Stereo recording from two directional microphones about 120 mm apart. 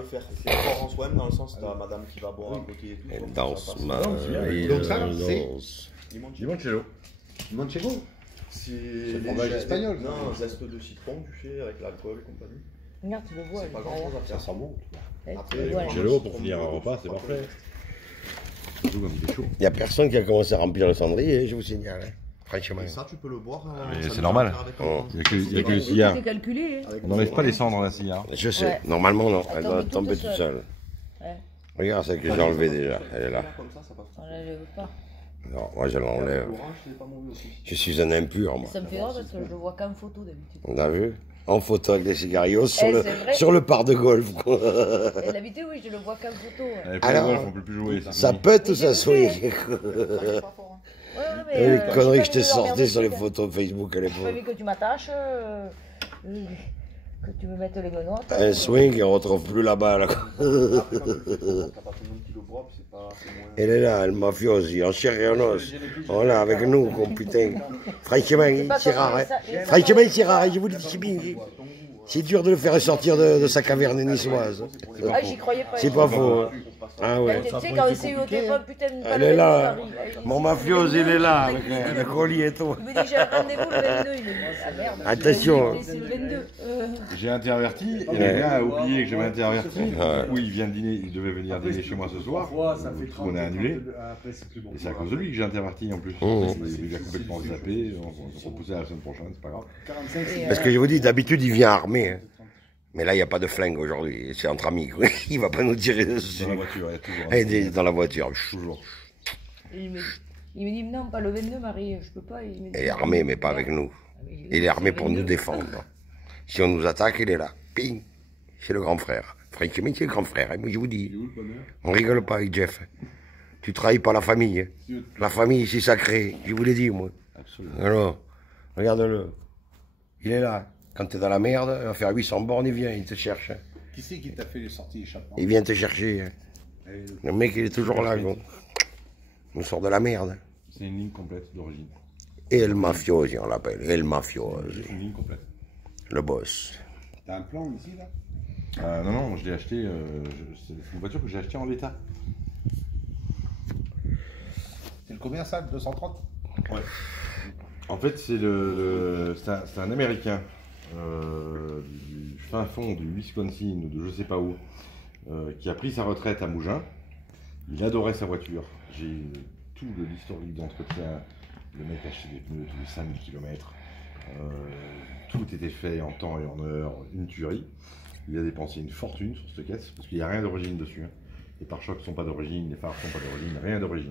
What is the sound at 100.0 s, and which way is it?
Speech, 30° left (ahead or behind).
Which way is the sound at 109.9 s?
10° left (ahead or behind).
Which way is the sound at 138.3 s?
10° left (ahead or behind).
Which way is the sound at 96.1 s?
50° left (ahead or behind).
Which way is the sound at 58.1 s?
40° left (ahead or behind).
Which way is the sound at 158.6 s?
55° left (ahead or behind).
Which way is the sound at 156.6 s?
15° left (ahead or behind).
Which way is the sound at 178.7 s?
20° left (ahead or behind).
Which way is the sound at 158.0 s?
20° left (ahead or behind).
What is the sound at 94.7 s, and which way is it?
Speech, 25° left (ahead or behind).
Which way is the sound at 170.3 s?
5° left (ahead or behind).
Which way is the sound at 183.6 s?
25° left (ahead or behind).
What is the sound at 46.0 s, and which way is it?
Speech, 40° left (ahead or behind).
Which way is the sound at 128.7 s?
25° left (ahead or behind).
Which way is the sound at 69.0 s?
30° left (ahead or behind).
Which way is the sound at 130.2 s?
20° left (ahead or behind).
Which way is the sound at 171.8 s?
45° left (ahead or behind).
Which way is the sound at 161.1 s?
20° left (ahead or behind).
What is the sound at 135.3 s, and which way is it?
Speech, 35° left (ahead or behind).